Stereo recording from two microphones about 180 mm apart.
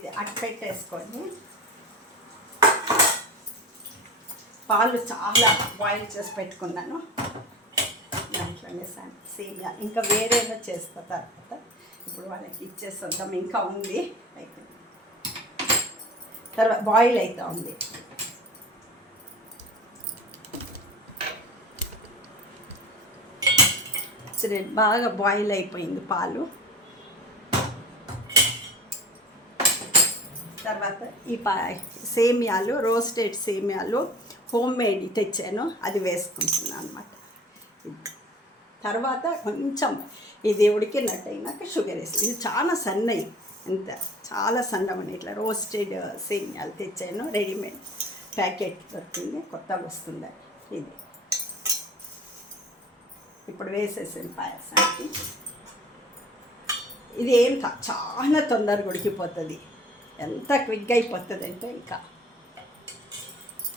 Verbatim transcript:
అటు పెట్టేసుకోండి. పాలు చాలా బాయిల్ చేసి పెట్టుకున్నాను, దాంట్లోనే సేమియా ఇంకా వేరేగా చేస్తా తర్వాత. ఇప్పుడు వాళ్ళకి ఇచ్చేస్తాం, ఇంకా ఉంది అయితే తర్వాత బాయిల్ అవుతా ఉంది. సరే బాగా బాయిల్ అయిపోయింది పాలు. తర్వాత ఈ పా సేమియాలు రోస్టెడ్ సేమియాలు హోమ్ మేడ్ తెచ్చాను, అది వేసుకుంటున్నాను అనమాట. తర్వాత కొంచెం ఇది ఉడికినట్టు అయినాక షుగర్ వేసి, ఇది చాలా సన్నవి, ఎంత చాలా సన్నమని ఇట్లా రోస్టెడ్ సేమియాలు తెచ్చాను, రెడీమేడ్ ప్యాకెట్ దొరికింది, కొత్తగా వస్తుంది ఇది. ఇప్పుడు వేసేసాను పాయసానికి. ఇది ఏం చాలా తొందరగా ఉడికిపోతుంది, ఎంత క్విక్గా అయిపోతుంది అంటే ఇంకా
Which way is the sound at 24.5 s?
20° left (ahead or behind).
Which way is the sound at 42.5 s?
20° left (ahead or behind).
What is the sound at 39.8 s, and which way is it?
A woman's voice, 20° left (ahead or behind).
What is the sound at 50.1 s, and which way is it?
A woman's voice, 15° left (ahead or behind).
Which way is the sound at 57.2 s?
15° left (ahead or behind).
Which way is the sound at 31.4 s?
15° left (ahead or behind).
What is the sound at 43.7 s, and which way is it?
A woman's voice, 20° left (ahead or behind).